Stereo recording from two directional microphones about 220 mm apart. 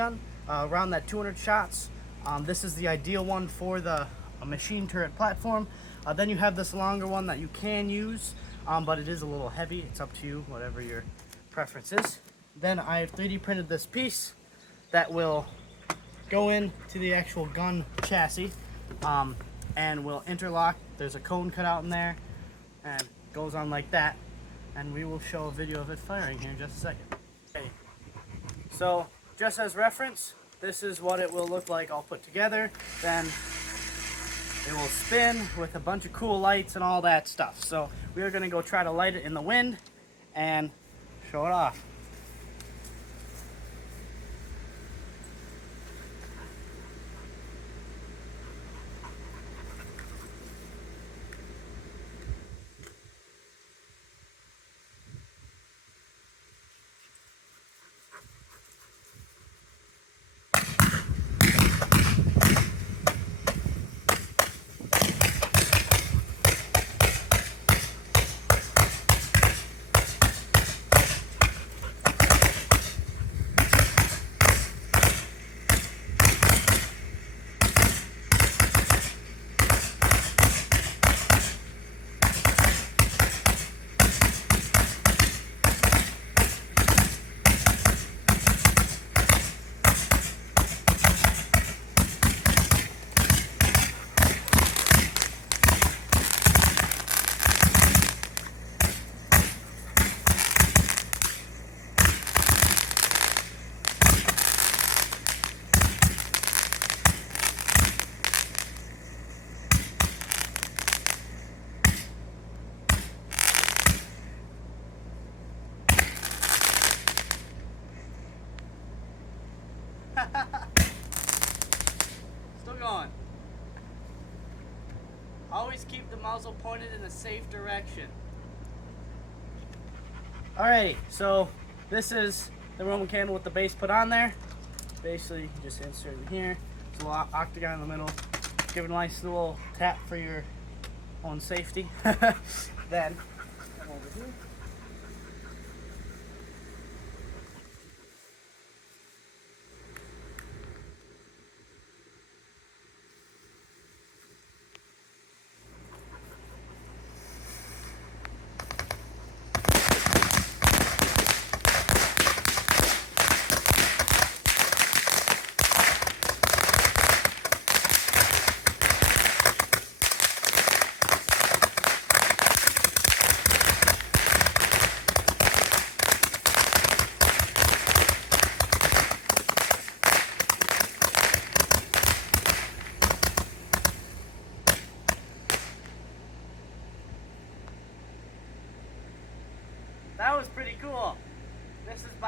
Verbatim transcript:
uh, around that two hundred shots. Um, this is the ideal one for the uh, machine turret platform. Uh, then you have this longer one that you can use, um, but it is a little heavy. It's up to you, whatever your preference is. Then I have three D printed this piece that will go into the actual gun chassis um, and will interlock. There's a cone cut out in there and goes on like that, and we will show a video of it firing here in just a second. Okay. So just as reference, this is what it will look like all put together. Then it will spin with a bunch of cool lights and all that stuff. So we are going to go try to light it in the wind and show it off. Still going. Always keep the muzzle pointed in a safe direction. Alrighty, so this is the Roman candle with the base put on there. Basically, you just insert it here. It's a little octagon in the middle. Give it a nice little tap for your own safety. Then, come over here. That was pretty cool. This is by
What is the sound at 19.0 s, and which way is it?
Speech, 15° left (ahead or behind).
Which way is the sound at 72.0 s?
10° left (ahead or behind).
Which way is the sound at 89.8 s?
10° left (ahead or behind).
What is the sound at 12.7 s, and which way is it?
Speech, 25° left (ahead or behind).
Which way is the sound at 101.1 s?
10° left (ahead or behind).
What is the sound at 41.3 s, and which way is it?
Speech, 5° left (ahead or behind).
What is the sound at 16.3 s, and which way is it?
Speech, 30° left (ahead or behind).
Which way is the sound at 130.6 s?
15° left (ahead or behind).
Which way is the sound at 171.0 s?
15° left (ahead or behind).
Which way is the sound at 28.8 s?
15° left (ahead or behind).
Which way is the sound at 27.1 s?
15° left (ahead or behind).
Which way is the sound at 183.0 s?
20° left (ahead or behind).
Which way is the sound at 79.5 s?
Centre (ahead or behind).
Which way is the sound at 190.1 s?
10° left (ahead or behind).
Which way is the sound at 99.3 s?
15° left (ahead or behind).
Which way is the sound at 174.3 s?
10° left (ahead or behind).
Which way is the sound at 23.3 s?
10° left (ahead or behind).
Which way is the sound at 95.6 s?
10° left (ahead or behind).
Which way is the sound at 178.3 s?
20° left (ahead or behind).